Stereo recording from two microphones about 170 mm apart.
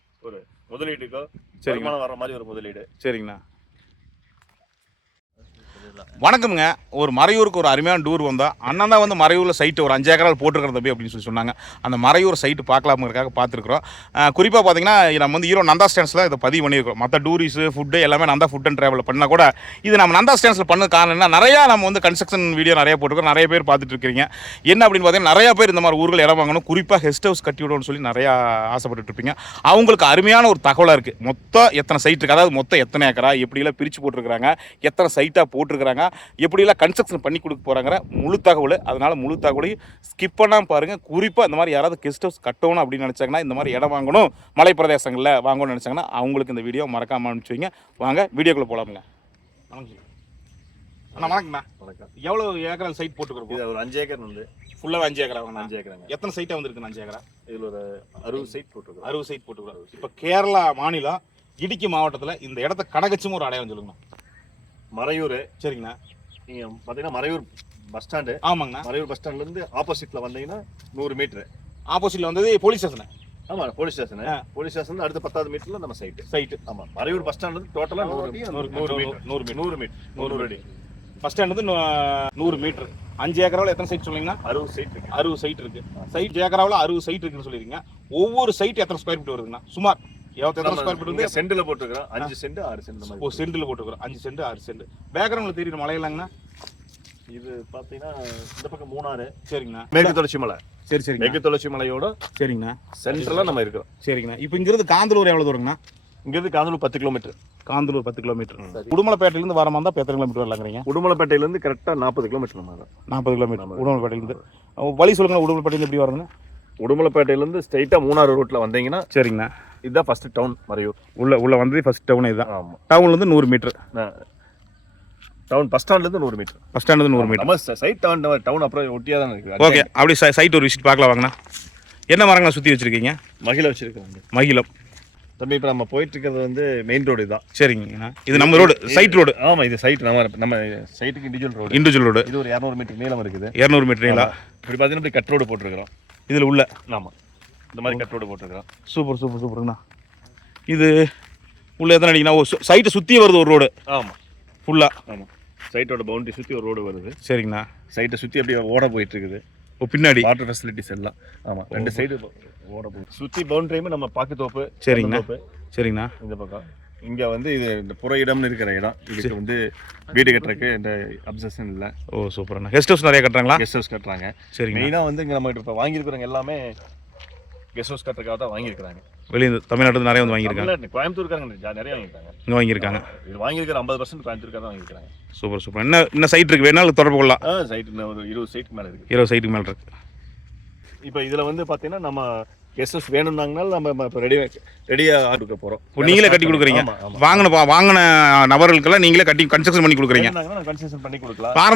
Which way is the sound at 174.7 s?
70° right (ahead or behind).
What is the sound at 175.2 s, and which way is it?
Speech, 90° right.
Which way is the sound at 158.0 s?
90° right.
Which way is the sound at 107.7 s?
20° left (ahead or behind).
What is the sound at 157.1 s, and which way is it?
A man's voice, centre (ahead or behind).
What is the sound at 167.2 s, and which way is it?
Speech, 60° right (ahead or behind).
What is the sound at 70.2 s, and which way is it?
Speech, 10° right (ahead or behind).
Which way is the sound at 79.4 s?
5° right (ahead or behind).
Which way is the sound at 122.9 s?
15° left (ahead or behind).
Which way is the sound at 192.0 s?
10° right (ahead or behind).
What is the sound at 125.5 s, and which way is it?
Speech, 15° right (ahead or behind).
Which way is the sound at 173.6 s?
90° right.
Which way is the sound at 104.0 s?
30° left (ahead or behind).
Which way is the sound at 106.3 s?
15° right (ahead or behind).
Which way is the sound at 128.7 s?
60° right (ahead or behind).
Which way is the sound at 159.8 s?
Centre (ahead or behind).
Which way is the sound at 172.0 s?
5° right (ahead or behind).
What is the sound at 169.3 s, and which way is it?
Speech, 90° right.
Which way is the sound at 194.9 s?
90° right.